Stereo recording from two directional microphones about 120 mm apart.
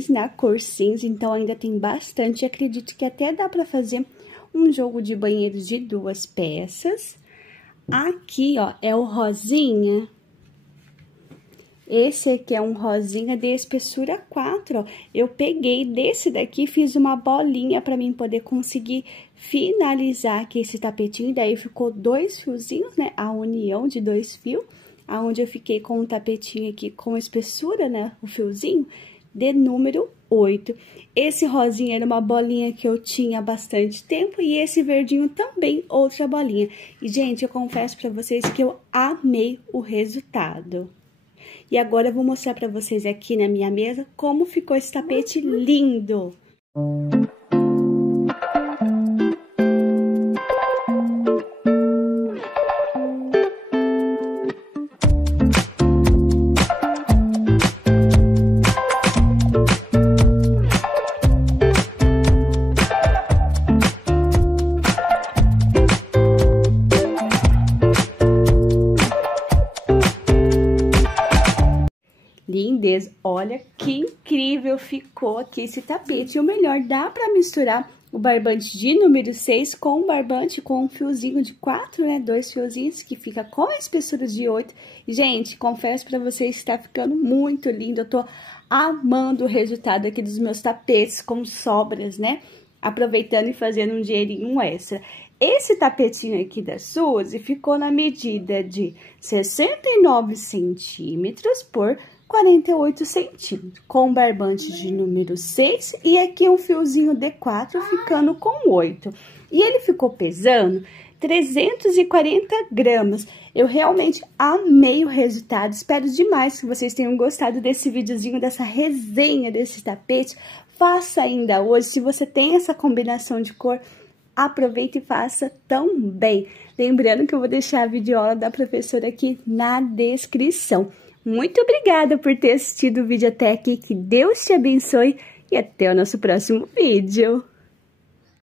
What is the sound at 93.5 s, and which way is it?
Speech, 15° left (ahead or behind).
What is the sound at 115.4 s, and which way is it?
A woman's voice, 30° left (ahead or behind).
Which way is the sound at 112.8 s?
20° left (ahead or behind).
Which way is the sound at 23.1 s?
40° left (ahead or behind).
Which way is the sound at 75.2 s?
15° left (ahead or behind).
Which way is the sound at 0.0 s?
40° left (ahead or behind).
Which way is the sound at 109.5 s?
30° left (ahead or behind).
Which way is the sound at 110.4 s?
15° left (ahead or behind).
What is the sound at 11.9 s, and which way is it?
A woman's voice, 35° left (ahead or behind).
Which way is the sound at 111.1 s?
10° right (ahead or behind).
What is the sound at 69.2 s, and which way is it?
Music, centre (ahead or behind).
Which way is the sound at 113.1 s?
35° left (ahead or behind).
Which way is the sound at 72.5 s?
35° left (ahead or behind).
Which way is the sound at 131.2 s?
Centre (ahead or behind).